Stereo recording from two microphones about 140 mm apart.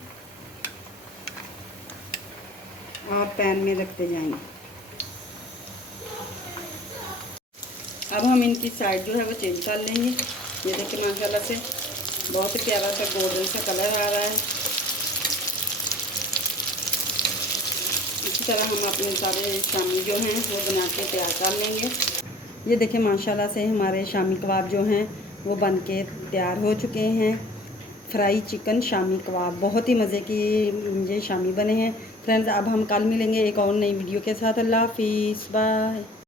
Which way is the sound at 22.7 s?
90° left.